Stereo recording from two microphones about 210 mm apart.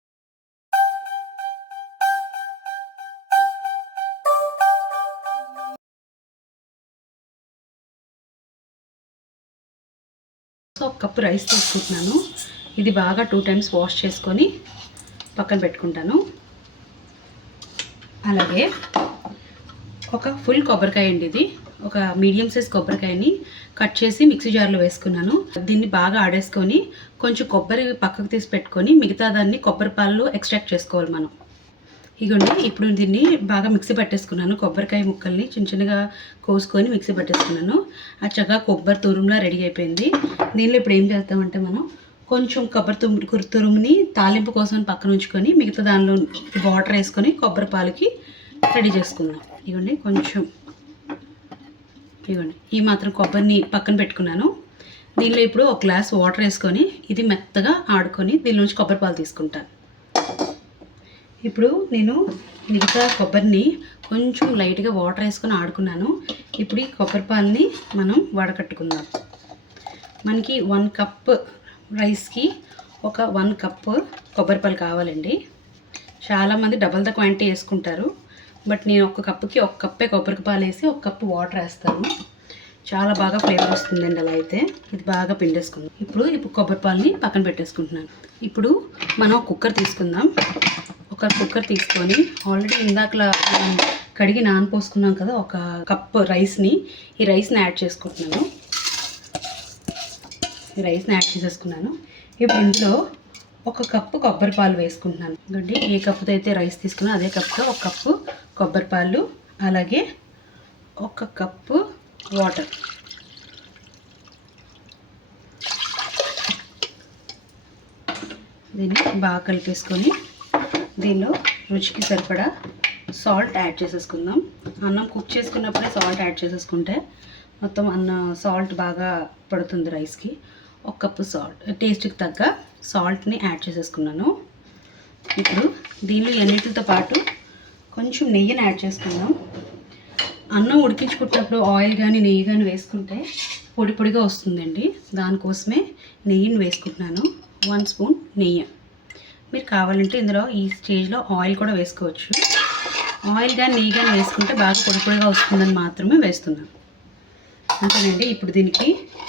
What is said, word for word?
So ఒక cup rice తీసుకుంటున్నాను. ఇది బాగా టూ టైమ్స్ వాష్ చేసుకొని పక్కన పెట్టుకుంటాను. అలాగే ఒక ఫుల్ కొబ్బరికాయ అండి, ఇది ఒక మీడియం సైజ్ కొబ్బరికాయని కట్ చేసి మిక్సీ జార్లో వేసుకున్నాను. దీన్ని బాగా ఆడేసుకొని కొంచెం కొబ్బరి పక్కకు తీసి పెట్టుకొని మిగతా దాన్ని కొబ్బరి పాలు ఎక్స్ట్రాక్ట్ చేసుకోవాలి మనం. ఇగోండి ఇప్పుడు దీన్ని బాగా మిక్సీ పట్టేసుకున్నాను. కొబ్బరికాయ ముక్కల్ని చిన్న చిన్నగా కోసుకొని మిక్సీ పట్టేసుకున్నాను. ఆ చక్కగా కొబ్బరి తురుములా రెడీ అయిపోయింది. దీనిలో ఇప్పుడు ఏం చేస్తామంటే మనం కొంచెం కొబ్బరి తురుము తురుముని తాలింపు కోసం పక్కన ఉంచుకొని మిగతా దానిలో వాటర్ వేసుకొని కొబ్బరి పాలకి రెడీ చేసుకుందాం. ఇవ్వండి కొంచెం ఇవ్వండి ఈ మాత్రం కొబ్బరిని పక్కన పెట్టుకున్నాను. దీనిలో ఇప్పుడు ఒక గ్లాస్ వాటర్ వేసుకొని ఇది మెత్తగా ఆడుకొని దీనిలోంచి కొబ్బరి పాలు తీసుకుంటాను. ఇప్పుడు నేను మిగతా కొబ్బరిని కొంచెం లైట్గా వాటర్ వేసుకొని ఆడుకున్నాను. ఇప్పుడు ఈ కొబ్బరి పాలని మనం వడకట్టుకుందాం. మనకి వన్ కప్ రైస్కి ఒక వన్ కప్ కొబ్బరి పాలు కావాలండి. చాలామంది డబల్ ద క్వాంటిటీ వేసుకుంటారు, బట్ నేను ఒక కప్పుకి ఒక కప్పే కొబ్బరి పాలు వేసి ఒక కప్పు వాటర్ వేస్తాను. చాలా బాగా ఫ్లేవర్ వస్తుందండి. అలా అయితే ఇది బాగా పిండేసుకుందాం. ఇప్పుడు ఇప్పుడు కొబ్బరి పాలని పక్కన పెట్టేసుకుంటున్నాను. ఇప్పుడు మనం కుక్కర్ తీసుకుందాం. ఒక కుక్కర్ తీసుకొని ఆల్రెడీ ఇందాకలా కడిగి నానపోసుకున్నాం కదా ఒక కప్ రైస్ని, ఈ రైస్ని యాడ్ చేసుకుంటున్నాను. ఈ రైస్ని యాడ్ చేసేసుకున్నాను. ఇప్పుడు ఇందులో ఒక కప్పు కొబ్బరి పాలు వేసుకుంటున్నాను. ఎందుకంటే ఏ కప్పుతో అయితే రైస్ తీసుకున్నా అదే కప్పుతో ఒక కప్పు కొబ్బరి పాలు, అలాగే ఒక కప్పు వాటర్. దీన్ని బాగా కలిపేసుకొని దీనిలో రుచికి సరిపడా సాల్ట్ యాడ్ చేసేసుకుందాం. అన్నం కుక్ చేసుకున్నప్పుడే సాల్ట్ యాడ్ చేసేసుకుంటే మొత్తం అన్న సాల్ట్ బాగా పడుతుంది రైస్కి. ఒక కప్పు సాల్ట్ టేస్ట్కి తగ్గ సాల్ట్ని యాడ్ చేసేసుకున్నాను. ఇప్పుడు దీనిలో ఎన్నిటితో పాటు కొంచెం నెయ్యిని యాడ్ చేసుకుందాం. అన్నం ఉడికించుకున్నప్పుడు ఆయిల్ కానీ నెయ్యి కానీ వేసుకుంటే పొడి పొడిగా వస్తుందండి. దానికోసమే నెయ్యిని వేసుకుంటున్నాను. వన్ స్పూన్ నెయ్యి. మీరు కావాలంటే ఇందులో ఈ స్టేజ్లో ఆయిల్ కూడా వేసుకోవచ్చు. ఆయిల్ కానీ నెయ్యి కానీ వేసుకుంటే బాగా పొడి పొడిగా వస్తుందని మాత్రమే వేస్తున్నాను. అంతేనండి. ఇప్పుడు దీనికి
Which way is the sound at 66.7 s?
55° left (ahead or behind).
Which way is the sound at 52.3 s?
60° left (ahead or behind).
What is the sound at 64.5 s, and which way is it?
Speech, 60° left (ahead or behind).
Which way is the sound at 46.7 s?
55° left (ahead or behind).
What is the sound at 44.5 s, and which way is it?
Speech, 60° left (ahead or behind).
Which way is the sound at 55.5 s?
55° left (ahead or behind).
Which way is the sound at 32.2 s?
60° left (ahead or behind).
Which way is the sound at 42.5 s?
55° left (ahead or behind).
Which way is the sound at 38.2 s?
60° left (ahead or behind).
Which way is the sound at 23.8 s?
60° left (ahead or behind).